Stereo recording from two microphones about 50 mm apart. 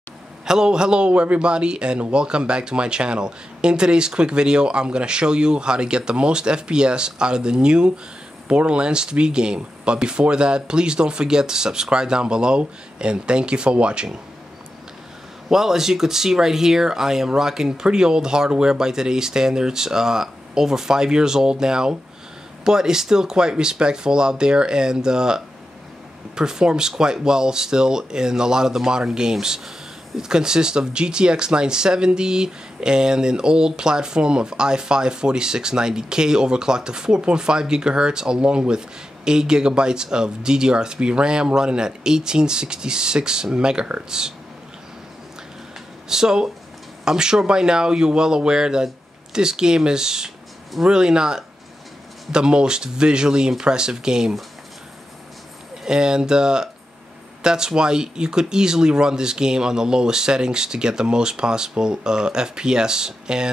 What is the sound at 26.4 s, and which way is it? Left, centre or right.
Speech, centre.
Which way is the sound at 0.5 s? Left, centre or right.
Centre.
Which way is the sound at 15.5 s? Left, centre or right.
Centre.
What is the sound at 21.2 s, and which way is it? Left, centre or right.
Speech, centre.